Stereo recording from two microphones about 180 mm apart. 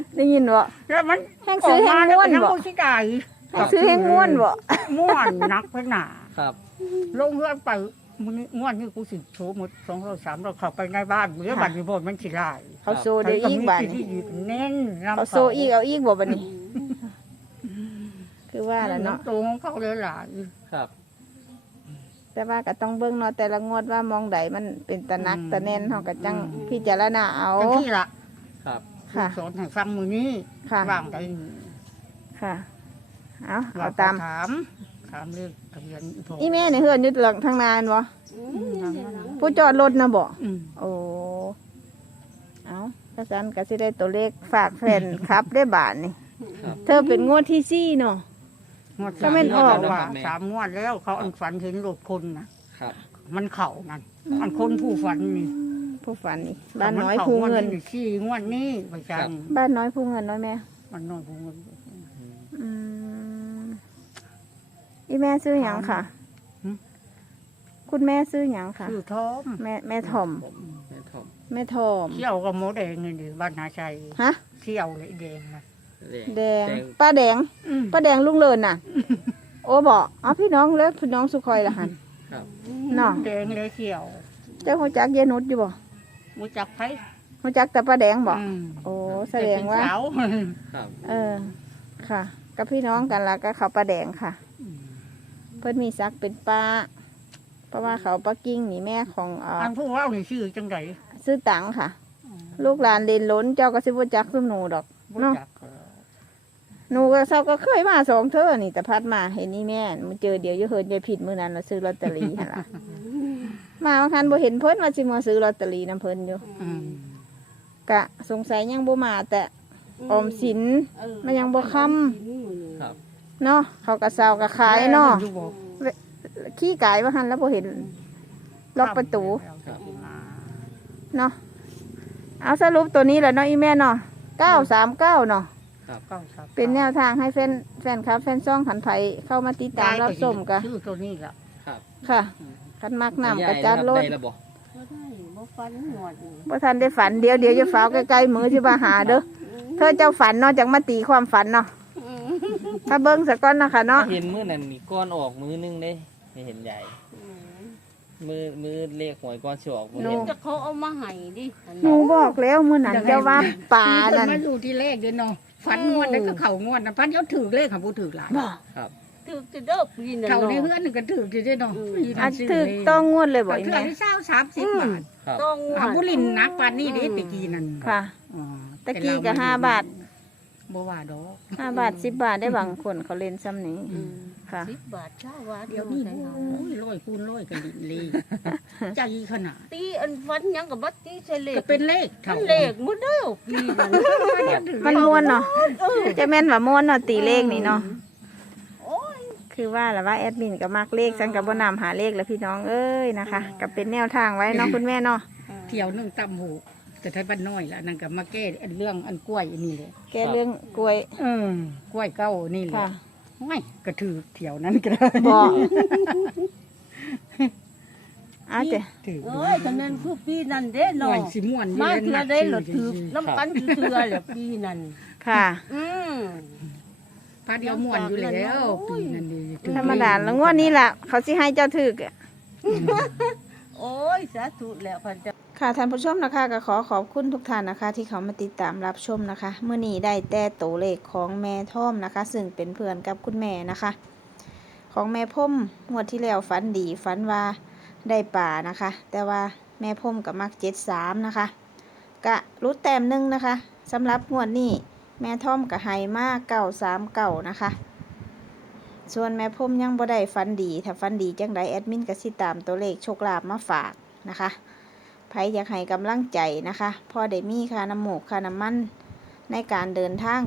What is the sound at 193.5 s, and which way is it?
Speech, 65° left (ahead or behind).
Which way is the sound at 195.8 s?
10° left (ahead or behind).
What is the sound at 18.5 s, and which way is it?
A woman's voice, 30° right (ahead or behind).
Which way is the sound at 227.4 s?
60° left (ahead or behind).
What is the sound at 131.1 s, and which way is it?
A woman's voice, 20° right (ahead or behind).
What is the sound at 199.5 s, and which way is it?
Speech, 15° right (ahead or behind).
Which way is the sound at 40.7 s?
25° right (ahead or behind).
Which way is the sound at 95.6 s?
25° right (ahead or behind).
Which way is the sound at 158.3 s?
40° right (ahead or behind).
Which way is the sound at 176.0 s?
65° left (ahead or behind).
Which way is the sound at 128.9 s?
20° right (ahead or behind).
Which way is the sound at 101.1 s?
25° right (ahead or behind).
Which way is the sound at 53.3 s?
5° left (ahead or behind).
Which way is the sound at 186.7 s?
65° left (ahead or behind).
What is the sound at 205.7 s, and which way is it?
Speech, 70° left (ahead or behind).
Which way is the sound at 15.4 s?
25° right (ahead or behind).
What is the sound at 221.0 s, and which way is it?
Speech, 60° left (ahead or behind).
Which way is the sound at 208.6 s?
30° left (ahead or behind).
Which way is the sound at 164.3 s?
50° left (ahead or behind).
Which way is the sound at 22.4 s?
30° right (ahead or behind).